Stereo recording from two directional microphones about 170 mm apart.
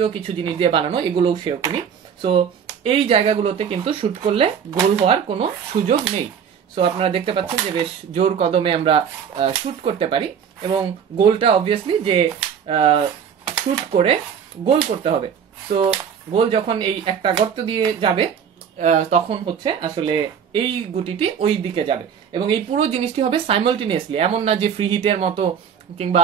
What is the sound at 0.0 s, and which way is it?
Speech, 35° right (ahead or behind).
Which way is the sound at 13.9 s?
35° right (ahead or behind).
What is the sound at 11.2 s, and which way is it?
Speech, 35° right (ahead or behind).